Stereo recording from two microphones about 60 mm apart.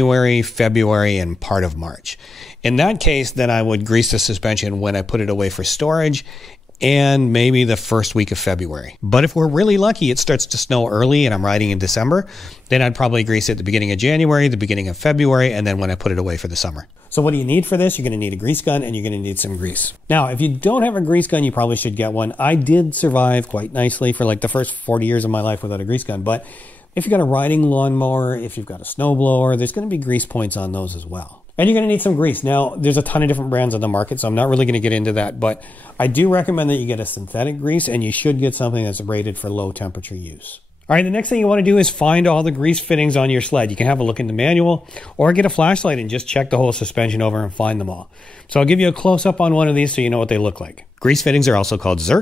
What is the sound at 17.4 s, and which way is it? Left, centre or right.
Speech, left.